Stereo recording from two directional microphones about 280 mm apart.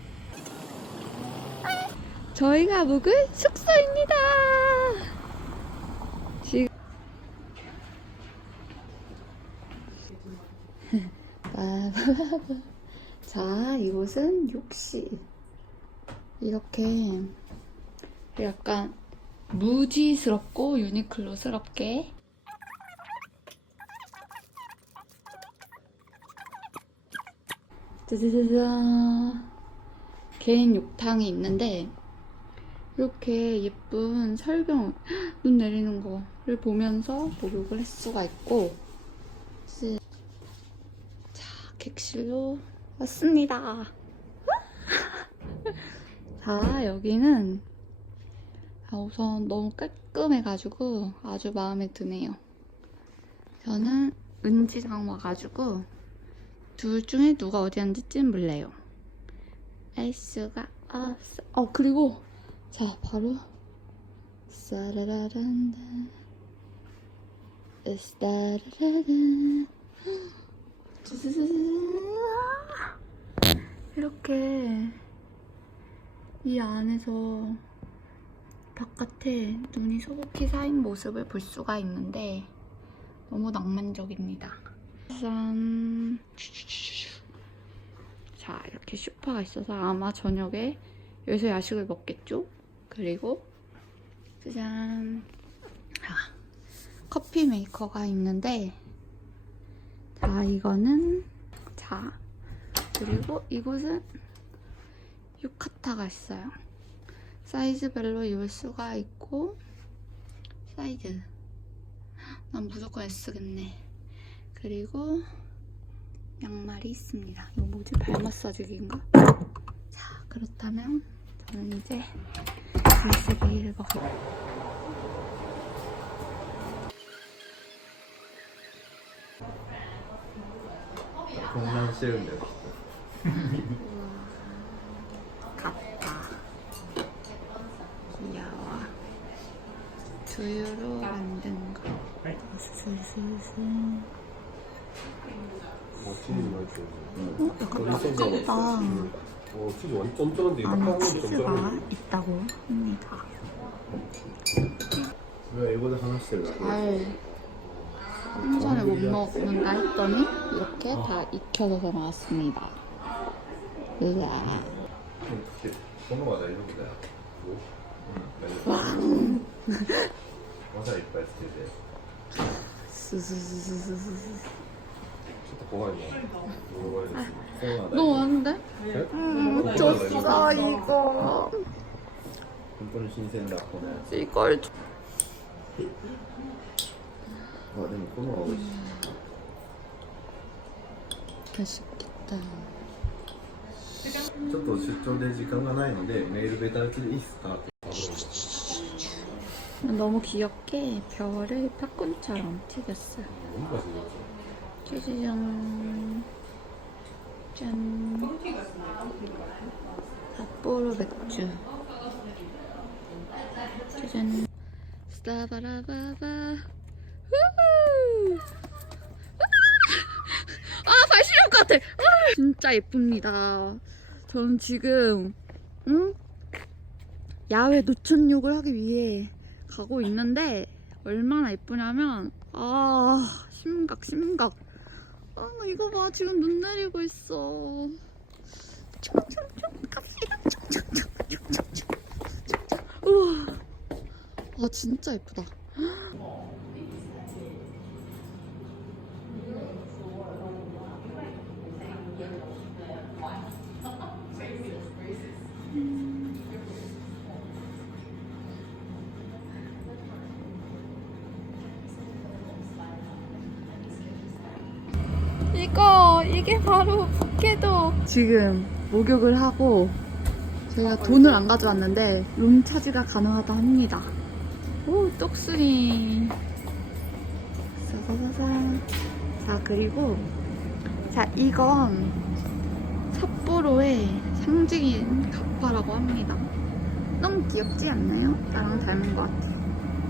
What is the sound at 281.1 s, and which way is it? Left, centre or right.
A woman's voice, centre.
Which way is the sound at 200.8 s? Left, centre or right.
Centre.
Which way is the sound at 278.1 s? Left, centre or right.
Centre.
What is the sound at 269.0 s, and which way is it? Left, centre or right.
A woman's voice, centre.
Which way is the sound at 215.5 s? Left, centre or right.
Centre.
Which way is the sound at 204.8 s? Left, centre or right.
Centre.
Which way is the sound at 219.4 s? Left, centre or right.
Centre.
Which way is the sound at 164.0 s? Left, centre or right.
Right.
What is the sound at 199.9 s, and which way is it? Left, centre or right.
Speech, centre.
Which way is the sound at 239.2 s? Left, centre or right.
Centre.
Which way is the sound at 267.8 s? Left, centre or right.
Centre.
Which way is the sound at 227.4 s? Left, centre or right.
Centre.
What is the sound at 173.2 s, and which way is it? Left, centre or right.
Speech, centre.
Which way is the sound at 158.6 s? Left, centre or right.
Centre.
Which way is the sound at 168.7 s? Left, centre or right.
Centre.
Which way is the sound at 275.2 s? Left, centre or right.
Centre.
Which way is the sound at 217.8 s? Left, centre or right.
Centre.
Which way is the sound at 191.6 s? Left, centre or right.
Centre.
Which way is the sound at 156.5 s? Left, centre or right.
Centre.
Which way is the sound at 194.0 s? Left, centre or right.
Centre.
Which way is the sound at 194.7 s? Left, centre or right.
Centre.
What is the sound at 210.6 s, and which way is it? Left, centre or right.
Speech, centre.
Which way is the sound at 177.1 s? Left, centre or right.
Centre.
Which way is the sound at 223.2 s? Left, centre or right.
Centre.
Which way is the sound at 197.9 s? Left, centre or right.
Centre.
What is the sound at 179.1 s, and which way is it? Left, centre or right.
Speech, centre.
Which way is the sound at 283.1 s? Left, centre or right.
Centre.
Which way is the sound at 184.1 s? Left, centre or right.
Centre.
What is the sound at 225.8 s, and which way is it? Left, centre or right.
Dog, centre.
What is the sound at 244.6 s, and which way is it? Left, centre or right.
Speech, centre.